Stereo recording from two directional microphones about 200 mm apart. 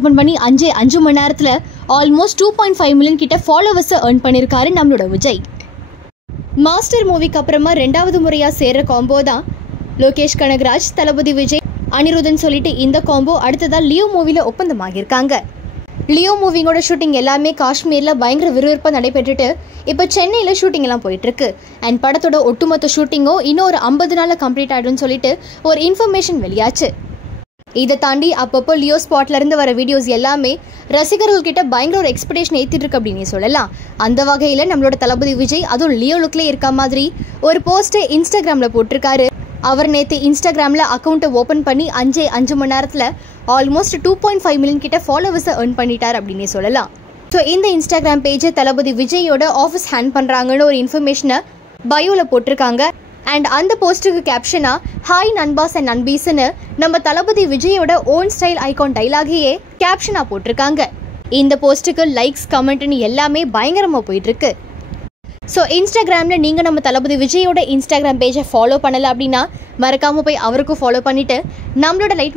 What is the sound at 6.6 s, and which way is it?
A woman's voice, 35° left (ahead or behind).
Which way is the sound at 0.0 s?
30° left (ahead or behind).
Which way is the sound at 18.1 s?
20° left (ahead or behind).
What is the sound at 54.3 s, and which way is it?
A woman's voice, 10° left (ahead or behind).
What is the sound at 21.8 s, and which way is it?
Speech, 20° left (ahead or behind).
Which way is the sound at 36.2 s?
15° left (ahead or behind).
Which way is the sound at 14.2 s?
20° left (ahead or behind).